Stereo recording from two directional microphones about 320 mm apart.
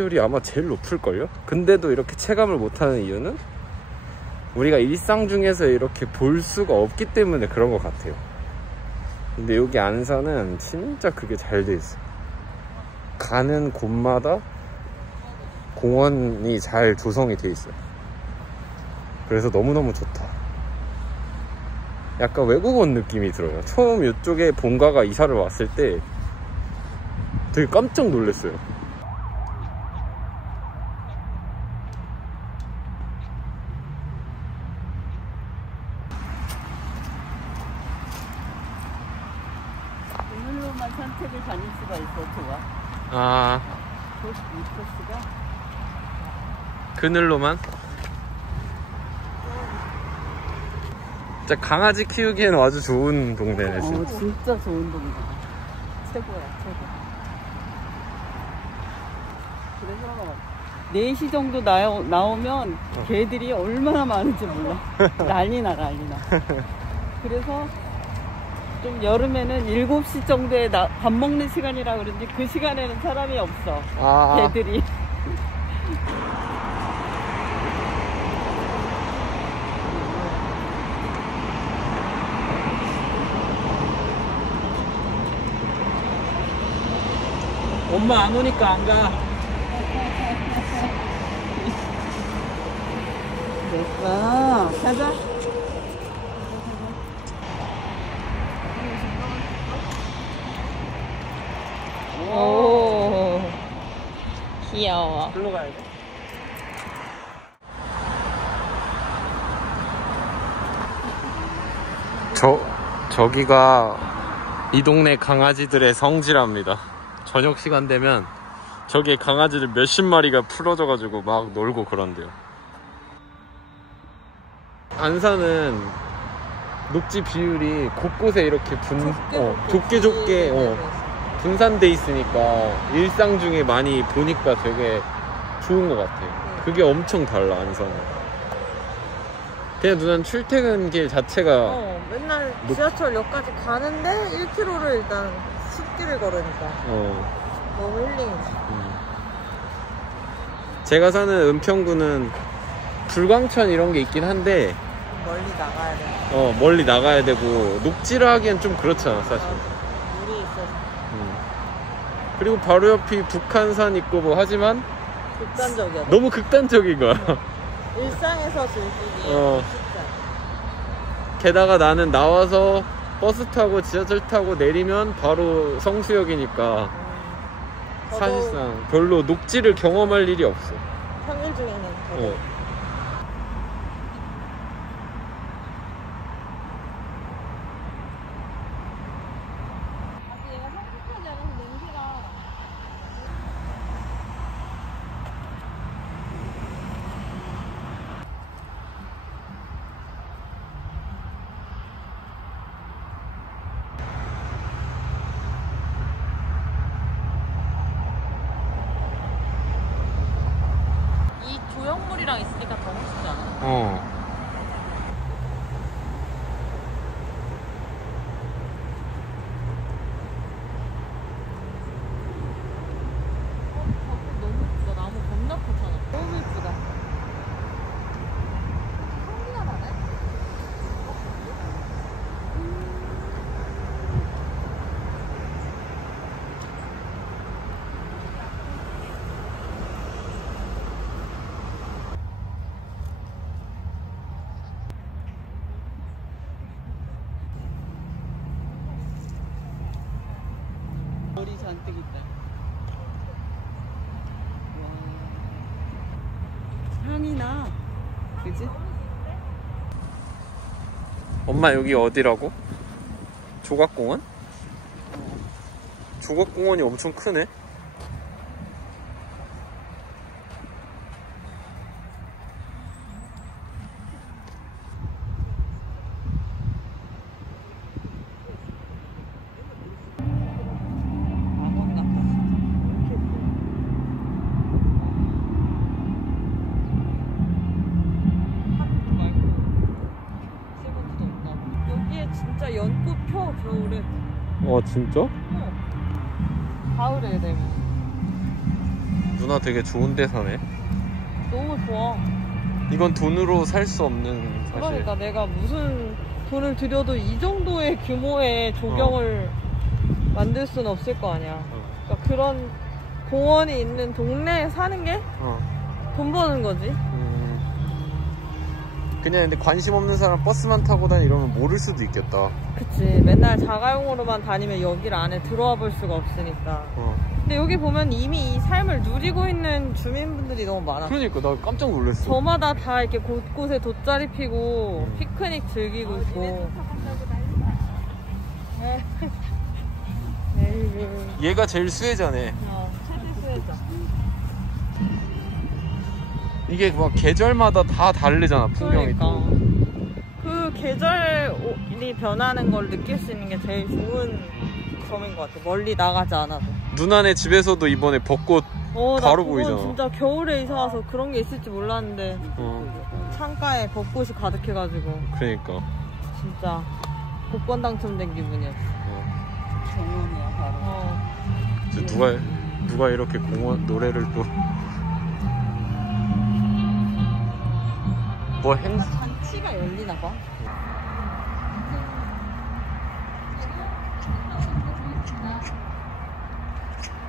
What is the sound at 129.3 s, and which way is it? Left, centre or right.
Speech, centre.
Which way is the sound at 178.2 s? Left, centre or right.
Centre.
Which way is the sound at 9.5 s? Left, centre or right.
Centre.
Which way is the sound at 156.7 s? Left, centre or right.
Centre.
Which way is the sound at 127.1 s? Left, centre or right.
Centre.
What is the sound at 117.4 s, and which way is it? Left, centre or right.
Speech, left.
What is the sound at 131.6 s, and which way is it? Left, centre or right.
Speech, centre.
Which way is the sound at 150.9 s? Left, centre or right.
Centre.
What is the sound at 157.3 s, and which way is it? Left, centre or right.
Speech, centre.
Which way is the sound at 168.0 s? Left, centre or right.
Centre.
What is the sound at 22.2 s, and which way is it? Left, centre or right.
Speech, centre.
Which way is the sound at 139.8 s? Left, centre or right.
Centre.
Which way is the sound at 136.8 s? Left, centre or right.
Centre.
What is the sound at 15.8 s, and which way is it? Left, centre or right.
Speech, centre.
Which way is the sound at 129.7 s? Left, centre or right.
Centre.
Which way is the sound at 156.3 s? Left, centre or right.
Centre.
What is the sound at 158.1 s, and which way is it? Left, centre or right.
Speech, centre.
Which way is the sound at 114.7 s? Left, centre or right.
Left.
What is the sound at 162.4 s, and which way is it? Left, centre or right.
Speech, centre.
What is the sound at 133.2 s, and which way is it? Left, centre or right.
Speech, centre.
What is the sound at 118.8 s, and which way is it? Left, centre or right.
Speech, centre.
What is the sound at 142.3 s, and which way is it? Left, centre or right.
Speech, centre.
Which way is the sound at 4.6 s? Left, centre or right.
Centre.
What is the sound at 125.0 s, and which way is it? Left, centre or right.
Speech, centre.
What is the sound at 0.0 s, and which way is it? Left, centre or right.
Speech, centre.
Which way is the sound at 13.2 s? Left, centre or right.
Centre.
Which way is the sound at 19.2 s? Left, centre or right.
Centre.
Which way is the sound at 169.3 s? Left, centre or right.
Centre.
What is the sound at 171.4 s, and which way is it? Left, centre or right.
Speech, centre.